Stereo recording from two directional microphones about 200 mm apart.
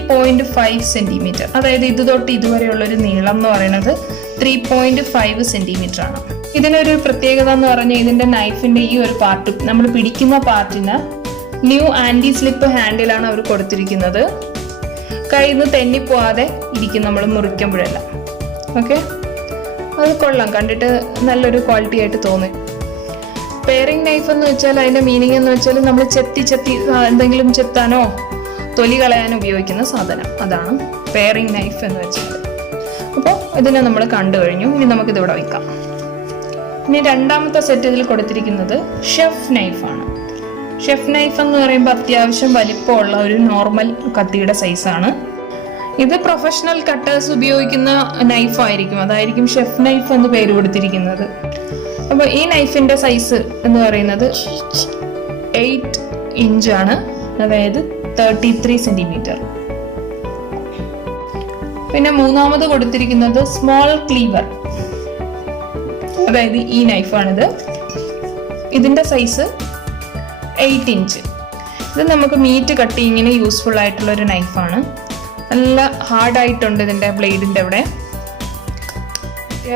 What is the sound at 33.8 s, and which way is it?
Speech, 50° right (ahead or behind).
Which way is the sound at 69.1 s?
45° right (ahead or behind).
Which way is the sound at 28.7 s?
50° right (ahead or behind).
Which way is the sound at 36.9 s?
45° right (ahead or behind).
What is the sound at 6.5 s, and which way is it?
Speech, 45° right (ahead or behind).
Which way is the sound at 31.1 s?
45° right (ahead or behind).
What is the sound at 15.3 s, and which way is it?
Speech, 45° right (ahead or behind).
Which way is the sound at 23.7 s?
50° right (ahead or behind).